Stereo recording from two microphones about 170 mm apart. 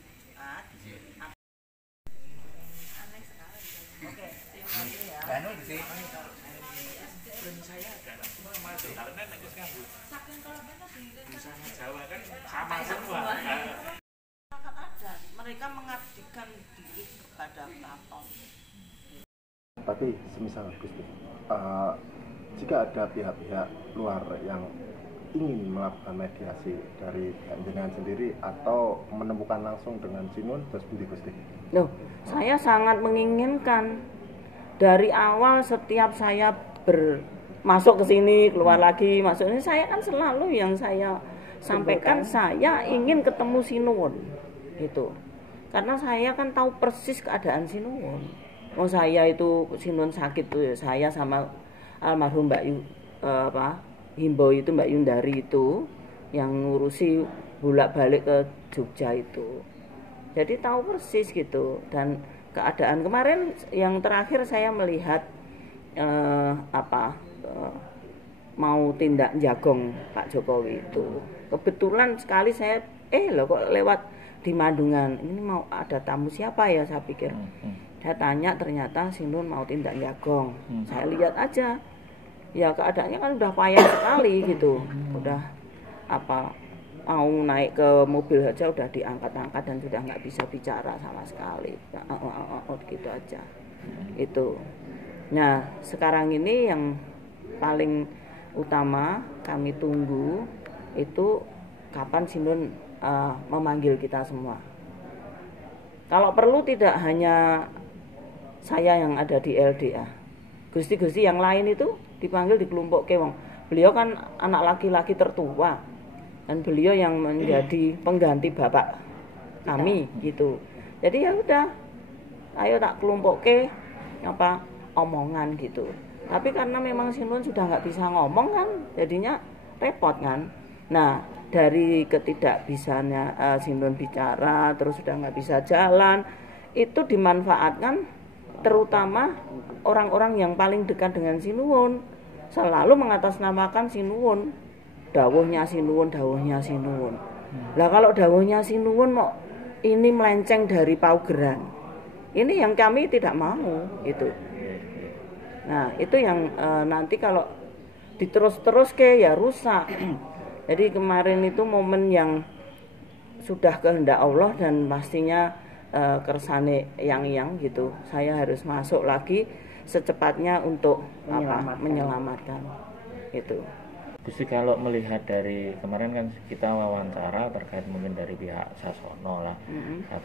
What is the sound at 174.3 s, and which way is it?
Speech, 45° right (ahead or behind).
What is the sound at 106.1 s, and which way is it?
A woman's voice, 70° left (ahead or behind).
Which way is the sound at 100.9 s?
70° left (ahead or behind).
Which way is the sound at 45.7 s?
65° left (ahead or behind).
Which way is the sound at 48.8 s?
65° left (ahead or behind).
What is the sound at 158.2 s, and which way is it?
Speech, 70° left (ahead or behind).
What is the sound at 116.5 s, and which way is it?
A woman's voice, 70° left (ahead or behind).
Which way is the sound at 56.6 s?
65° left (ahead or behind).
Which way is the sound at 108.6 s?
70° left (ahead or behind).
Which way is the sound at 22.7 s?
25° right (ahead or behind).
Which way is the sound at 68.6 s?
65° left (ahead or behind).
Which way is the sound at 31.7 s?
65° left (ahead or behind).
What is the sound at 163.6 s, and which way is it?
Speech, 70° left (ahead or behind).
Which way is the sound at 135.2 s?
70° left (ahead or behind).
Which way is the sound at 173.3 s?
75° left (ahead or behind).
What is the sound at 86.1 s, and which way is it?
A man's voice, 70° left (ahead or behind).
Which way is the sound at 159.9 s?
45° left (ahead or behind).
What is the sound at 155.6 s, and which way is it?
A woman's voice, 65° left (ahead or behind).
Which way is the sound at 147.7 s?
70° left (ahead or behind).